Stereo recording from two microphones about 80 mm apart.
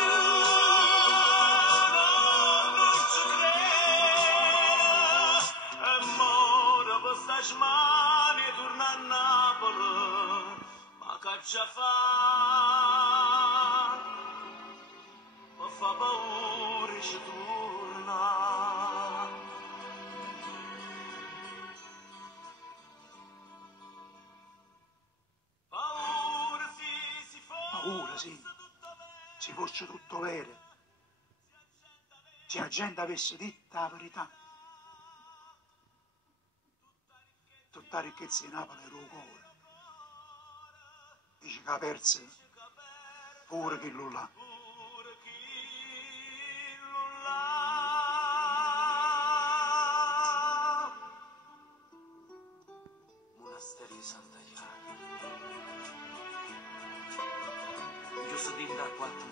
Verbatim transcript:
Mani torna a Napoli, ma che già fa? Mi fa paura ci torna. Paura sì, si fosse paura sì, si fosse tutto vero. Se la gente avesse detto la verità. Tutta la ricchezza di Napoli era un cuore. Dice che ha perso pure chi lo là. Monastero di Santa Chiara. Io sono diventato quattro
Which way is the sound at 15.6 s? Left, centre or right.
Left.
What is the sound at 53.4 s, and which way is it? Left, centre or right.
Music, left.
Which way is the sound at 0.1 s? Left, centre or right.
Left.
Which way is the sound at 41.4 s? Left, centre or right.
Left.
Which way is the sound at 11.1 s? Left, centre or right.
Left.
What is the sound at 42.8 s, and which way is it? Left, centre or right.
Music, left.